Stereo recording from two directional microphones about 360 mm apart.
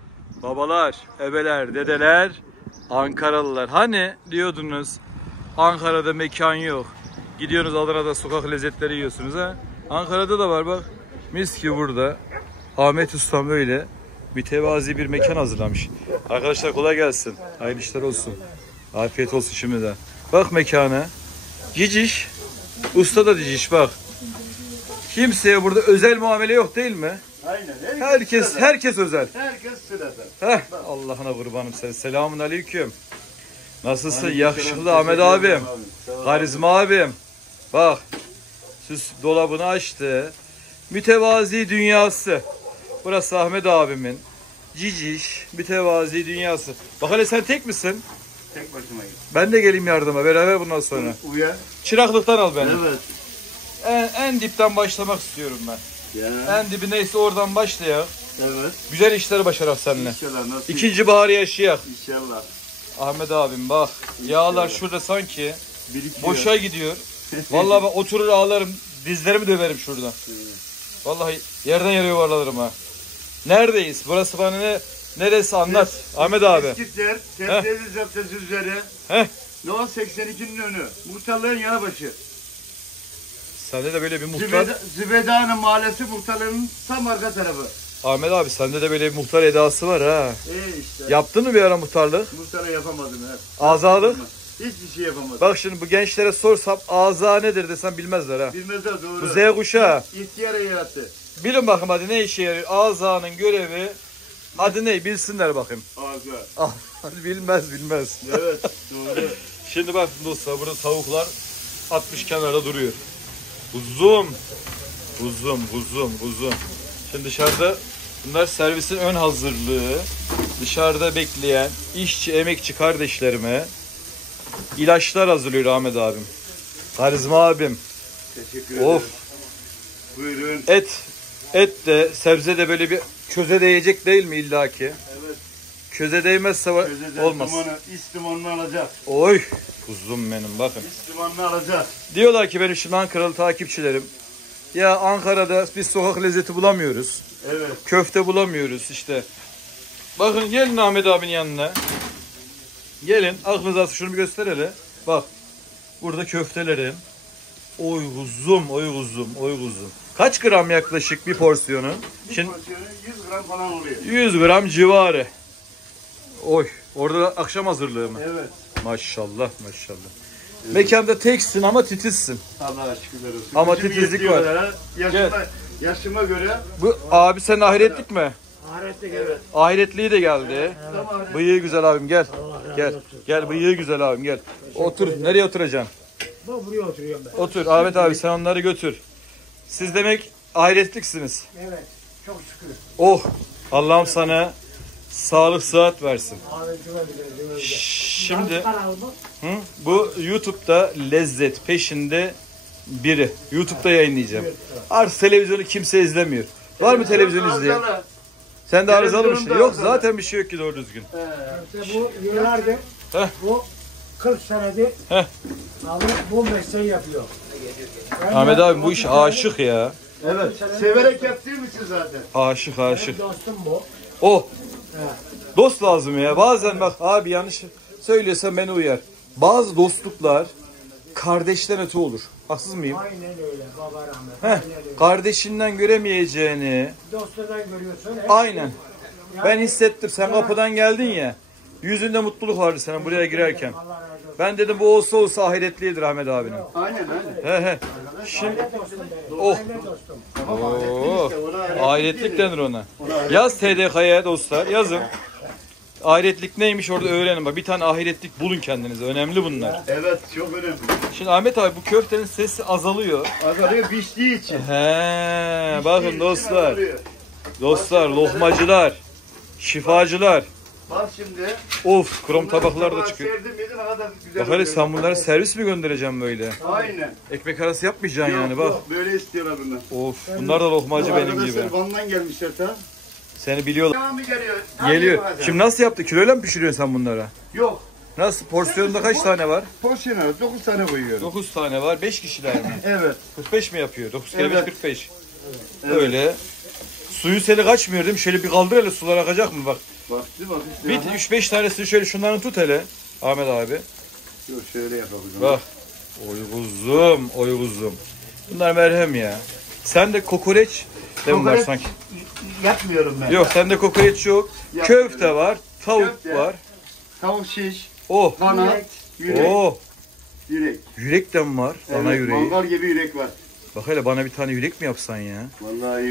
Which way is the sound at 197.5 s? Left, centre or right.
Centre.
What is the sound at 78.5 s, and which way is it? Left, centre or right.
Speech, centre.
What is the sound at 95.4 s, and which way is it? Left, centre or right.
A man's voice, centre.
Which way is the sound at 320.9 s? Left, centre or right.
Centre.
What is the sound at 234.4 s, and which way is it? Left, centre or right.
A man's voice, centre.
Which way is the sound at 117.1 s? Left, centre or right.
Centre.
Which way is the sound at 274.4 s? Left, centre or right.
Centre.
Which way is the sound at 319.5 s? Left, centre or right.
Centre.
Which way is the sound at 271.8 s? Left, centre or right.
Centre.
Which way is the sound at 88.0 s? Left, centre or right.
Centre.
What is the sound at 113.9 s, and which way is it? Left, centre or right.
A man's voice, centre.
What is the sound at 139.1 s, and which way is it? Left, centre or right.
Speech, centre.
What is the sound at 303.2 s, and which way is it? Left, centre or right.
Speech, centre.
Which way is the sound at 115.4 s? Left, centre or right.
Centre.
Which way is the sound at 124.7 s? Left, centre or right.
Centre.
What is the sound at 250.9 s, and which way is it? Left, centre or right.
A man's voice, centre.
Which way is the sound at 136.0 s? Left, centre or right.
Centre.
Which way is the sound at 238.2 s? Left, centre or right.
Centre.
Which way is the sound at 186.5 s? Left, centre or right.
Centre.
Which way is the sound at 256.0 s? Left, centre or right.
Centre.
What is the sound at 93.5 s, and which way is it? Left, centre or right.
A man's voice, centre.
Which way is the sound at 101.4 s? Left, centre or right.
Centre.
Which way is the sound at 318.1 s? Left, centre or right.
Centre.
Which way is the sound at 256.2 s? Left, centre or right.
Centre.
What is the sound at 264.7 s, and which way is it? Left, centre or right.
A man's voice, centre.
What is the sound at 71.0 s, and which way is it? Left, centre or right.
A man's voice, centre.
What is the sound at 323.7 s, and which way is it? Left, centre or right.
Speech, centre.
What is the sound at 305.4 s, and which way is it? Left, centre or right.
Speech, centre.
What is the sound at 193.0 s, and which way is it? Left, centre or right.
Speech, centre.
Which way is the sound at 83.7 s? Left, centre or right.
Centre.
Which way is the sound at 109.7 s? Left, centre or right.
Centre.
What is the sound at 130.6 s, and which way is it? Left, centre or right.
Speech, centre.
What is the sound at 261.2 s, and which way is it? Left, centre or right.
A man's voice, centre.